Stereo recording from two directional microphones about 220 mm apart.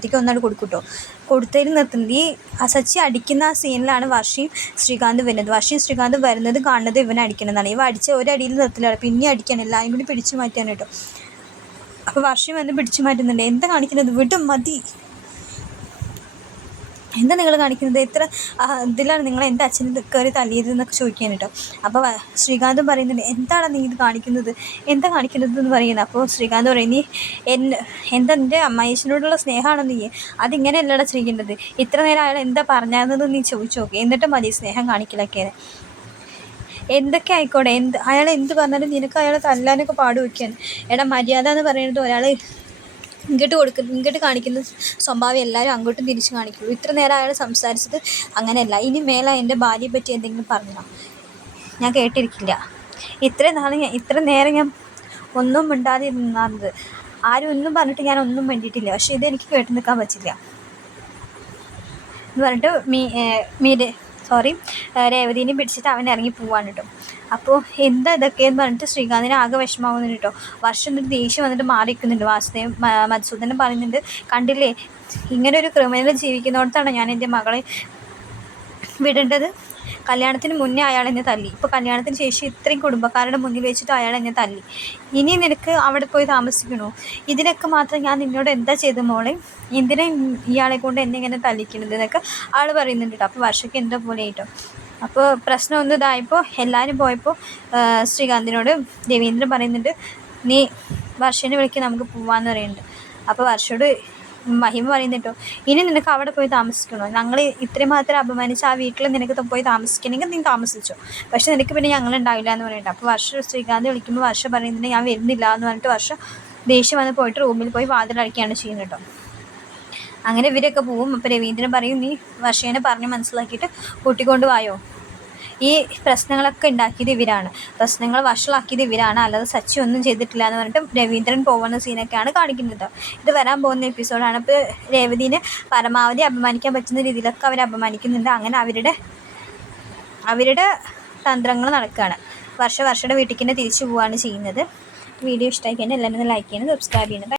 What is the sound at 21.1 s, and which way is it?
Speech, 15° right (ahead or behind).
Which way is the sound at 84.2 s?
5° left (ahead or behind).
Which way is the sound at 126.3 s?
5° left (ahead or behind).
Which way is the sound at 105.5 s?
5° left (ahead or behind).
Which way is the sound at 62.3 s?
10° left (ahead or behind).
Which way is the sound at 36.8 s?
5° right (ahead or behind).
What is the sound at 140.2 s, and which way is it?
A woman's voice, 10° left (ahead or behind).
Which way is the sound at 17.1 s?
15° right (ahead or behind).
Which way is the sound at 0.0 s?
10° right (ahead or behind).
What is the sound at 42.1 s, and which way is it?
A woman's voice, 5° right (ahead or behind).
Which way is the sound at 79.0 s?
5° left (ahead or behind).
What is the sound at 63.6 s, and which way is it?
A woman's voice, 5° left (ahead or behind).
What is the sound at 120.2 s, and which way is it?
A woman's voice, 5° left (ahead or behind).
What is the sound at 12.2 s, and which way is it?
A woman's voice, 10° right (ahead or behind).